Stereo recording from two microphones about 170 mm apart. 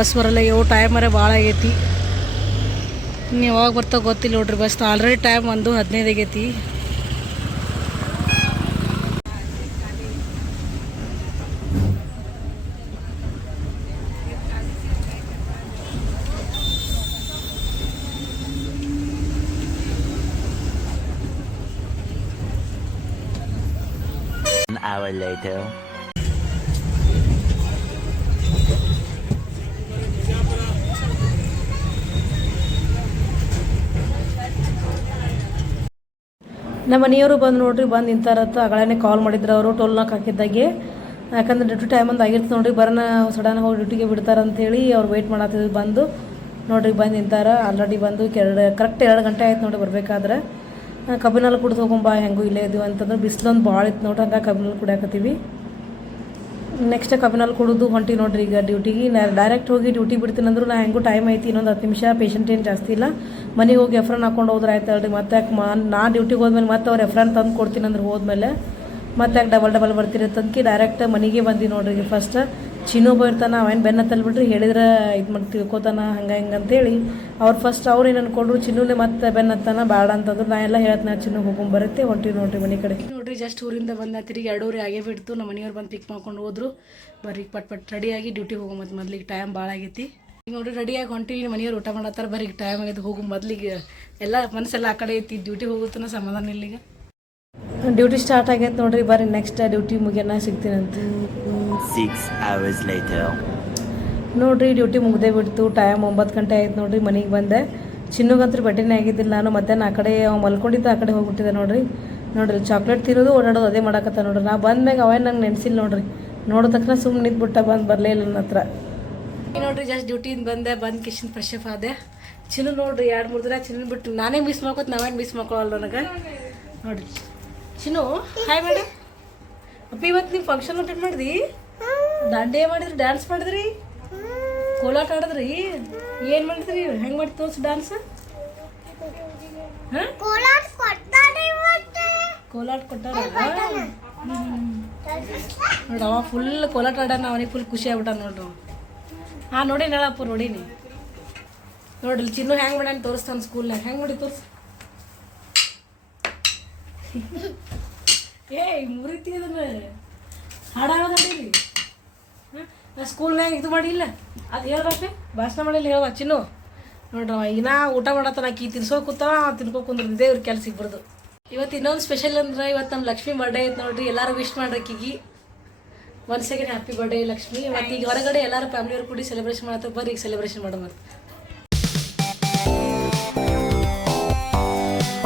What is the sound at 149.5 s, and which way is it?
Speech, centre (ahead or behind).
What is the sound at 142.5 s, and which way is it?
Speech, centre (ahead or behind).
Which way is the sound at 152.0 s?
10° left (ahead or behind).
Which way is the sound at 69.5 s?
5° left (ahead or behind).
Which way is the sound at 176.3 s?
Centre (ahead or behind).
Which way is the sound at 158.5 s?
35° left (ahead or behind).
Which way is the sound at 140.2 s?
15° right (ahead or behind).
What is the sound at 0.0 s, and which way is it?
Speech, 15° left (ahead or behind).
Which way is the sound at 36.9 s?
5° left (ahead or behind).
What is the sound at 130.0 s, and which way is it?
A woman's voice, centre (ahead or behind).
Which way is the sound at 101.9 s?
Centre (ahead or behind).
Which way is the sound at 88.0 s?
5° right (ahead or behind).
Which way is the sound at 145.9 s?
5° left (ahead or behind).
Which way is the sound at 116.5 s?
5° left (ahead or behind).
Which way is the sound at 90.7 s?
5° right (ahead or behind).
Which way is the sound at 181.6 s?
Centre (ahead or behind).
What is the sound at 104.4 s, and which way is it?
A woman's voice, 5° left (ahead or behind).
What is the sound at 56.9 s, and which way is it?
A woman's voice, 10° left (ahead or behind).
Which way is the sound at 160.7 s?
35° left (ahead or behind).